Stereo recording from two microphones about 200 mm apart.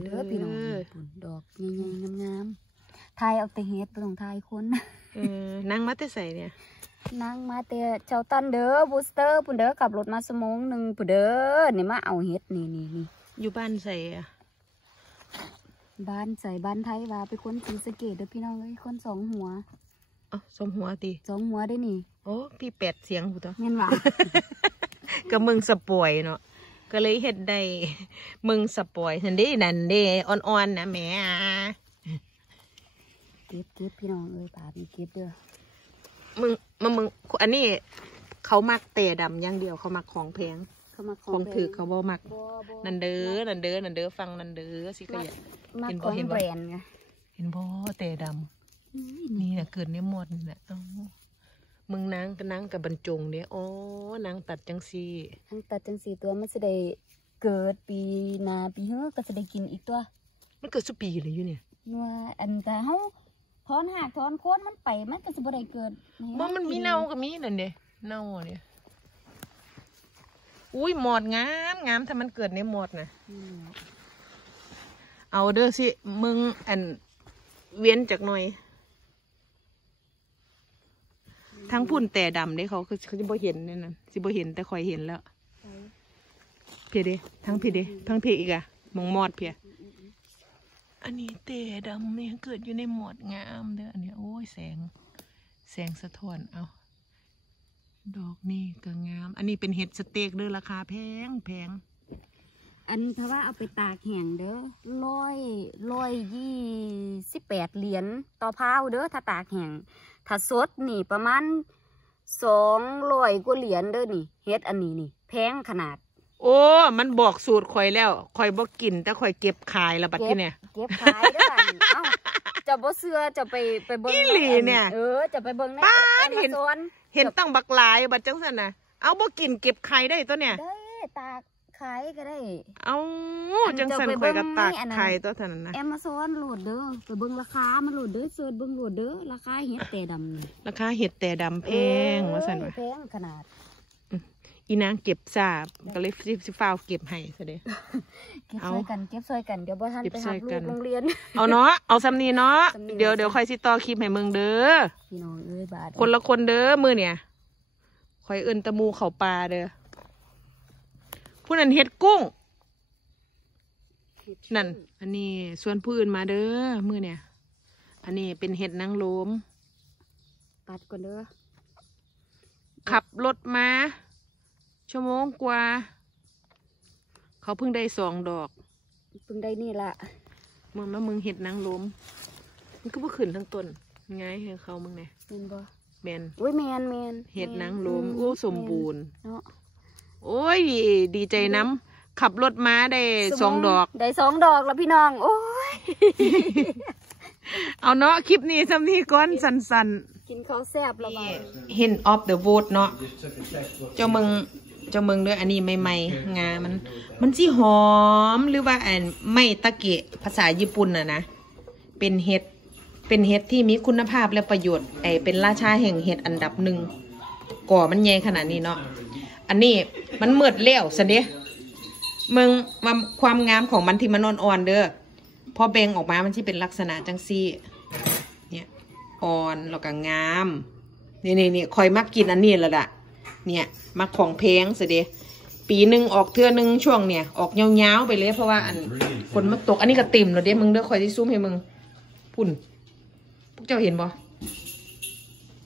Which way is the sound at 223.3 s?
Centre (ahead or behind).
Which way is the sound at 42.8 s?
5° right (ahead or behind).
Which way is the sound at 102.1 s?
35° left (ahead or behind).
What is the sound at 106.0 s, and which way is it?
Speech, centre (ahead or behind).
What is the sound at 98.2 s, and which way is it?
Speech, centre (ahead or behind).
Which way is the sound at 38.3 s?
15° right (ahead or behind).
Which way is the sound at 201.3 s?
5° right (ahead or behind).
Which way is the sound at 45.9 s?
Centre (ahead or behind).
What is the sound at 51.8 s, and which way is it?
Speech, 5° right (ahead or behind).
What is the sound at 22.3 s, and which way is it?
Speech, 10° right (ahead or behind).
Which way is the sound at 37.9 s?
Centre (ahead or behind).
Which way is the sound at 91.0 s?
Centre (ahead or behind).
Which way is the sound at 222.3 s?
Centre (ahead or behind).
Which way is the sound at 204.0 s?
5° right (ahead or behind).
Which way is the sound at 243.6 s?
Centre (ahead or behind).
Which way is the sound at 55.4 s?
15° left (ahead or behind).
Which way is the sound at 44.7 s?
Centre (ahead or behind).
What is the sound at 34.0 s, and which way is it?
Speech, 20° left (ahead or behind).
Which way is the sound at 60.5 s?
5° right (ahead or behind).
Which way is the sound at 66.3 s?
5° right (ahead or behind).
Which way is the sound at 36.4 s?
5° right (ahead or behind).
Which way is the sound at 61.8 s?
30° left (ahead or behind).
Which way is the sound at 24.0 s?
15° right (ahead or behind).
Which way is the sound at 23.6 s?
10° left (ahead or behind).